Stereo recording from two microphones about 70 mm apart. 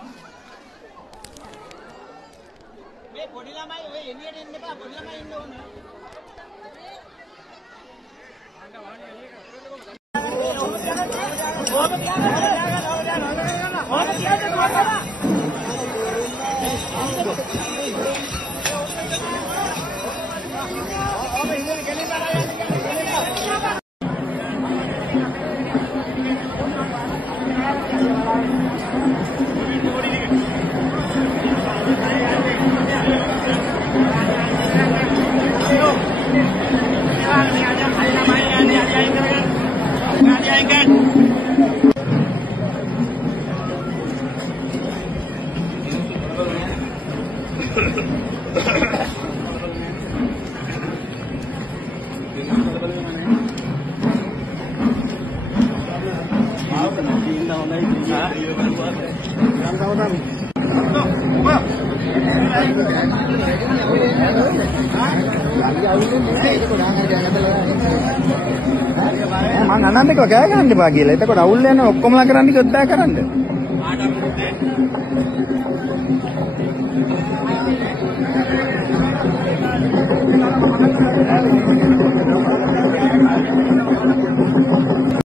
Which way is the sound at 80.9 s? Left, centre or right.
Right.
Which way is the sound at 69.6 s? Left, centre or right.
Right.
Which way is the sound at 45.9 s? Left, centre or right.
Right.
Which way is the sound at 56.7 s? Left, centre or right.
Right.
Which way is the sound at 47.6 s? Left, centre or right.
Right.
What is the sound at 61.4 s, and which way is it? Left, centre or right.
Chatter, right.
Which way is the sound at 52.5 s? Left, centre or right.
Right.